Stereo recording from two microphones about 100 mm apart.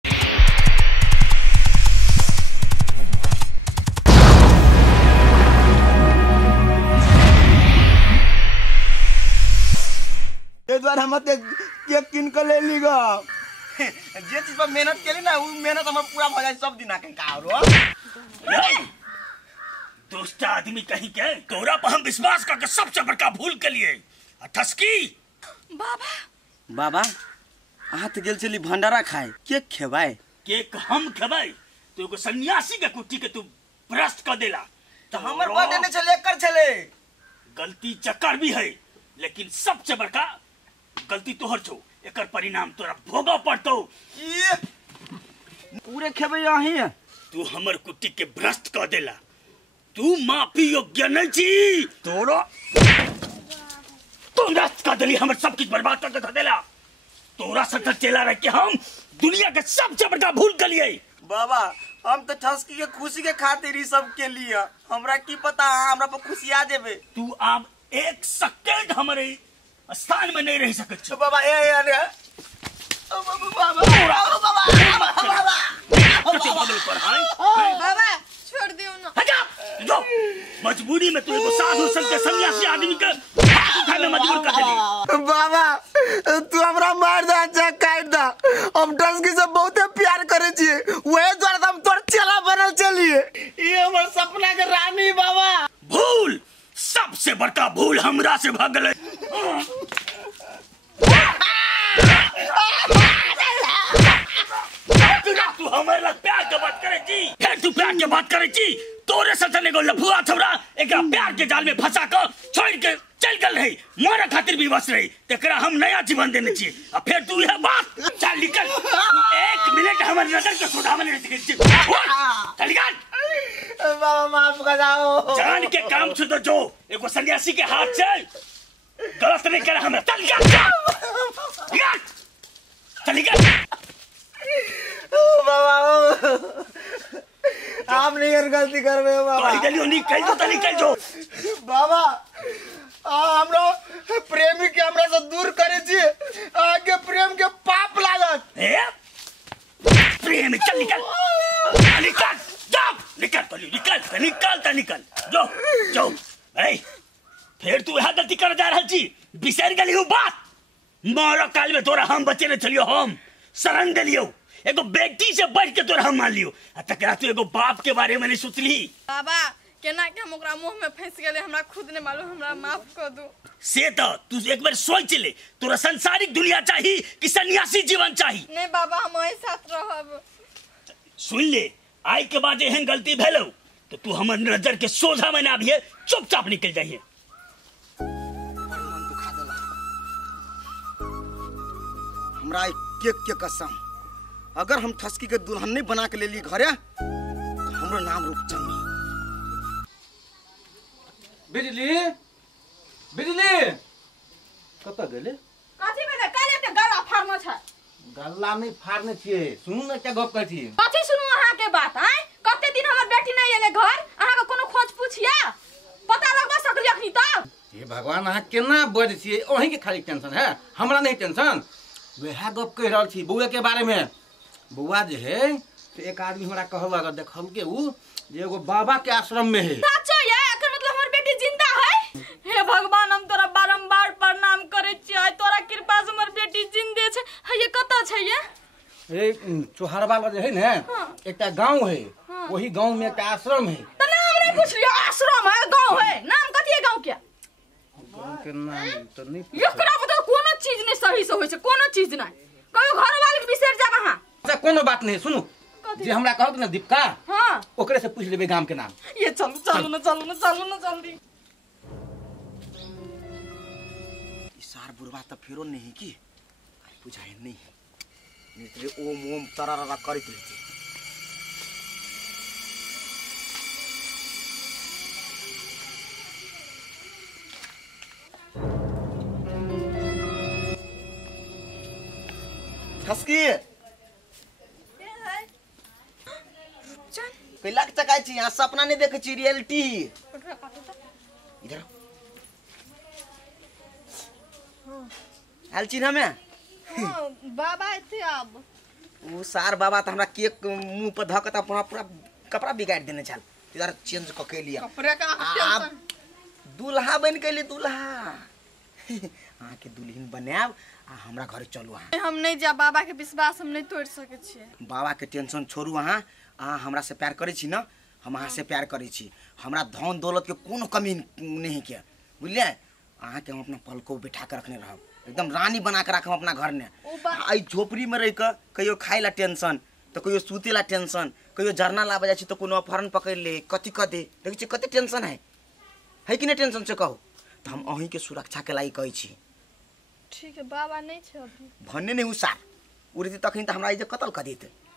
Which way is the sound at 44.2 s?
5° left (ahead or behind).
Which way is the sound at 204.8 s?
15° right (ahead or behind).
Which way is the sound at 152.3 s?
Centre (ahead or behind).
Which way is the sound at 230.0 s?
5° left (ahead or behind).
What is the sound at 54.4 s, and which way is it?
Speech, 5° right (ahead or behind).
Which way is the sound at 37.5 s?
10° right (ahead or behind).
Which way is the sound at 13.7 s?
5° left (ahead or behind).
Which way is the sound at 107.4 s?
Centre (ahead or behind).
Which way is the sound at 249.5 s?
15° left (ahead or behind).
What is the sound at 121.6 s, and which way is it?
Speech, centre (ahead or behind).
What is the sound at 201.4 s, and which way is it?
A man's voice, 10° right (ahead or behind).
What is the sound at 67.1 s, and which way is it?
Speech, 10° right (ahead or behind).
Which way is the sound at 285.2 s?
5° left (ahead or behind).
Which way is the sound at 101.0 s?
Centre (ahead or behind).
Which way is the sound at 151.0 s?
15° left (ahead or behind).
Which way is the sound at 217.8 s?
5° right (ahead or behind).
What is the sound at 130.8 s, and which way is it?
Speech, 20° left (ahead or behind).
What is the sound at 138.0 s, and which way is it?
A man's voice, 10° left (ahead or behind).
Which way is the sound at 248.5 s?
10° right (ahead or behind).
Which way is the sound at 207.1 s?
15° left (ahead or behind).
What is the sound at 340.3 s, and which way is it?
Speech, 5° right (ahead or behind).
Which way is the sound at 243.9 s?
10° left (ahead or behind).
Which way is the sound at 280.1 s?
15° right (ahead or behind).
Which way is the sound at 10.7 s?
30° left (ahead or behind).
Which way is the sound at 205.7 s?
25° left (ahead or behind).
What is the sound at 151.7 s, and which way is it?
Thunk, centre (ahead or behind).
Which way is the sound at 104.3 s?
15° right (ahead or behind).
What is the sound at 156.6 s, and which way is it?
A man's voice, centre (ahead or behind).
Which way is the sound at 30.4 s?
10° right (ahead or behind).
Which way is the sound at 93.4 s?
10° right (ahead or behind).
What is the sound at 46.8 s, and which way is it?
A man's voice, centre (ahead or behind).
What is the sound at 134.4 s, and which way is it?
Speech, 15° left (ahead or behind).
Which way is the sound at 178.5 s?
10° left (ahead or behind).